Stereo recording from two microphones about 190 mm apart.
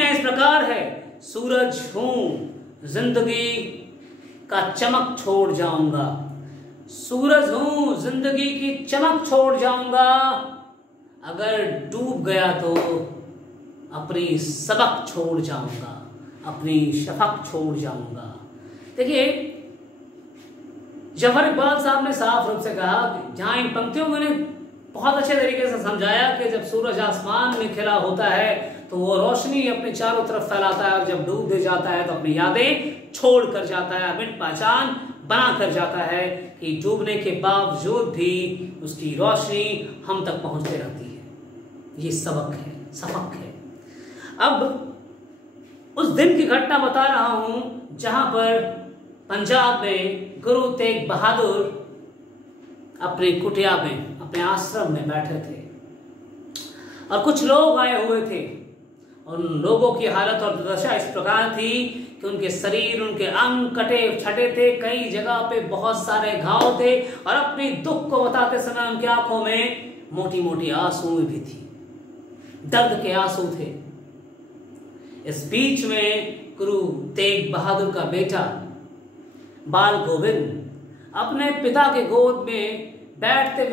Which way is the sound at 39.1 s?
10° left (ahead or behind).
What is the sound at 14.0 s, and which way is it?
A man's voice, 5° left (ahead or behind).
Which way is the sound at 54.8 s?
10° left (ahead or behind).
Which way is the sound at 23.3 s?
Centre (ahead or behind).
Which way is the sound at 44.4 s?
Centre (ahead or behind).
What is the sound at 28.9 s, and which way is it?
Speech, 10° left (ahead or behind).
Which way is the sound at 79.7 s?
10° left (ahead or behind).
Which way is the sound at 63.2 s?
Centre (ahead or behind).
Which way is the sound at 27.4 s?
Centre (ahead or behind).